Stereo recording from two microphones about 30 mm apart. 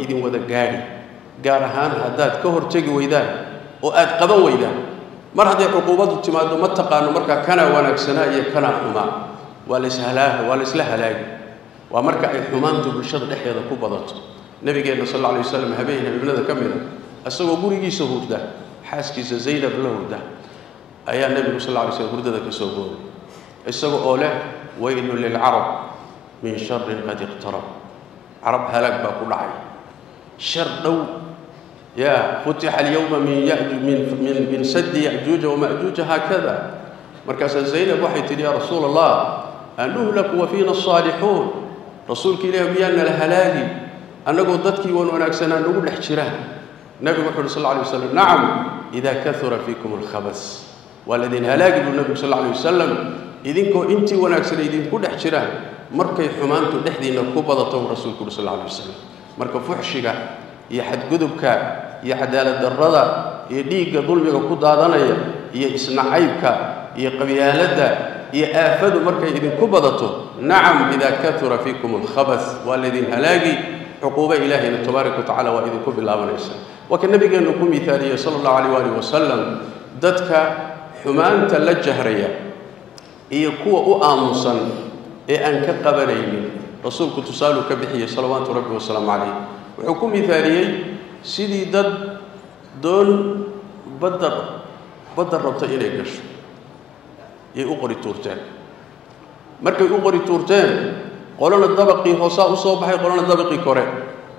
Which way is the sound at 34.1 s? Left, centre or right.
Right.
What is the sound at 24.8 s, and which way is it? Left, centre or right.
A man's voice, right.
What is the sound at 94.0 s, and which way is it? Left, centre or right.
A man's voice, right.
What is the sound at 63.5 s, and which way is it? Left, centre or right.
A man's voice, right.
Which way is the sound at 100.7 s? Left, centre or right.
Centre.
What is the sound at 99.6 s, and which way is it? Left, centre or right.
A man's voice, right.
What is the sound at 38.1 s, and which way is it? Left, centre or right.
A man's voice, right.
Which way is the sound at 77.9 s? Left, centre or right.
Right.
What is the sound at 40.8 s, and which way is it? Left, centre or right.
A man's voice, right.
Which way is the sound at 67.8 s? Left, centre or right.
Centre.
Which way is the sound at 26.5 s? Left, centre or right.
Right.